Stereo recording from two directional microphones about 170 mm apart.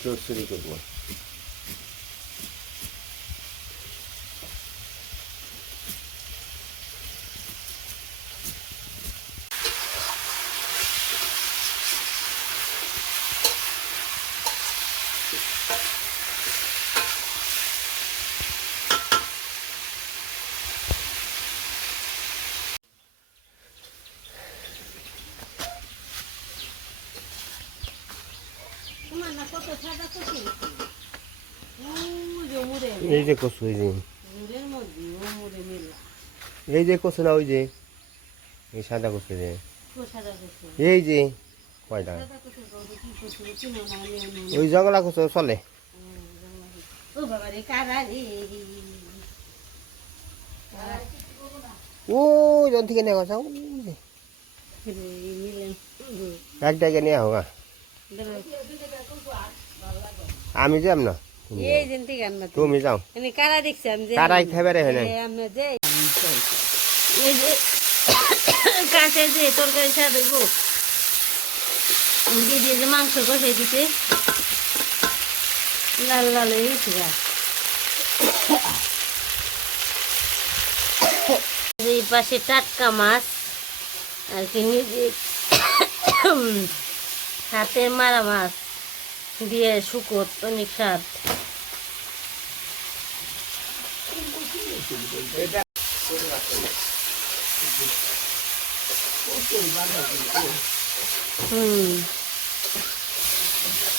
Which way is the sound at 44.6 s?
20° right (ahead or behind).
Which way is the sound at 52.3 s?
25° right (ahead or behind).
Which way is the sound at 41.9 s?
15° right (ahead or behind).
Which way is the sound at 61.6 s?
60° right (ahead or behind).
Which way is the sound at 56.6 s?
15° right (ahead or behind).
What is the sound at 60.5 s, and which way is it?
Speech, 20° right (ahead or behind).